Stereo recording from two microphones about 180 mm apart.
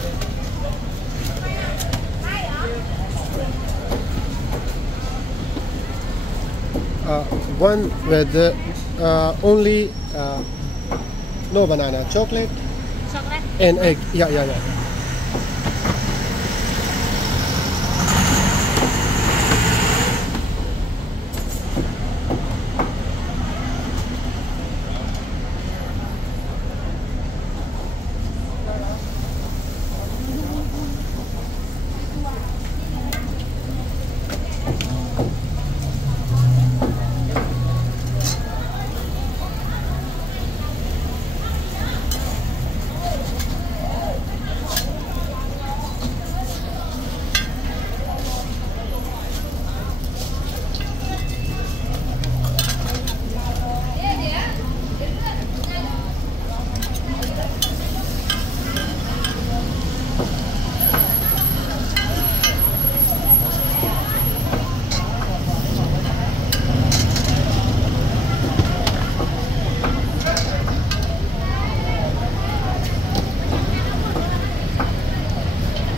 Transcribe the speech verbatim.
Uh, one with uh, uh, only uh, no banana, chocolate, chocolate and egg. Yeah, yeah, yeah.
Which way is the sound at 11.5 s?
40° left (ahead or behind).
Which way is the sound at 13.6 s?
30° left (ahead or behind).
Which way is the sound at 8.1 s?
25° left (ahead or behind).